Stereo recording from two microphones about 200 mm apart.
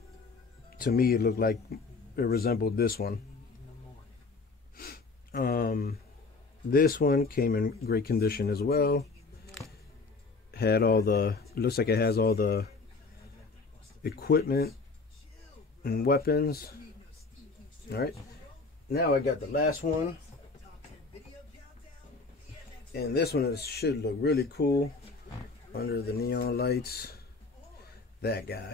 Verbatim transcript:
to me it looked like it resembled this one. Um, this one came in great condition as well. Had all the, looks like it has all the equipment and weapons. Alright, now I got the last one, and this one is, should look really cool under the neon lights. That guy.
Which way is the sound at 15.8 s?
50° left (ahead or behind).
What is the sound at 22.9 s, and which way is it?
Speech, 55° left (ahead or behind).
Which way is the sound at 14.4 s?
50° left (ahead or behind).